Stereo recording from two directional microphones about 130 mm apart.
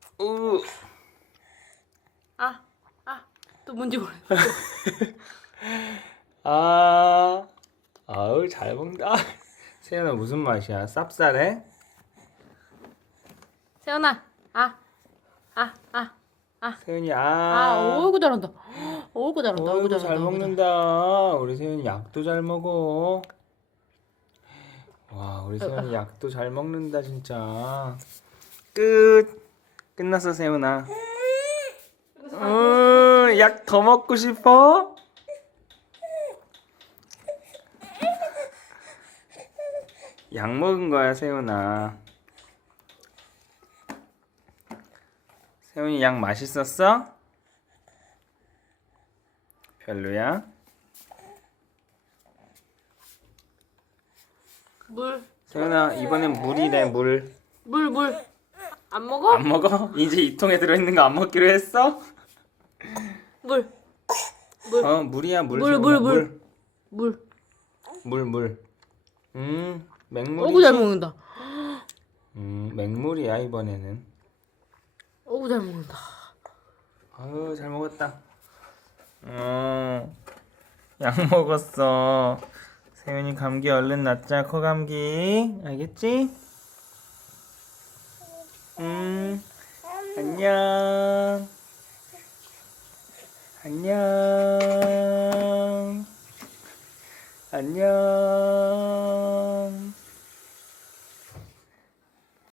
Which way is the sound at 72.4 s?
30° left (ahead or behind).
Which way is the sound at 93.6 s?
10° left (ahead or behind).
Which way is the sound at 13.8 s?
10° left (ahead or behind).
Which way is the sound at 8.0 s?
45° left (ahead or behind).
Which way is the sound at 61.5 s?
25° left (ahead or behind).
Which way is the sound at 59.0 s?
15° left (ahead or behind).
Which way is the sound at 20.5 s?
45° left (ahead or behind).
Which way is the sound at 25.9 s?
40° left (ahead or behind).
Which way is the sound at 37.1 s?
30° left (ahead or behind).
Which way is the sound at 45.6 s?
5° left (ahead or behind).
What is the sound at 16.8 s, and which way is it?
Speech, 40° left (ahead or behind).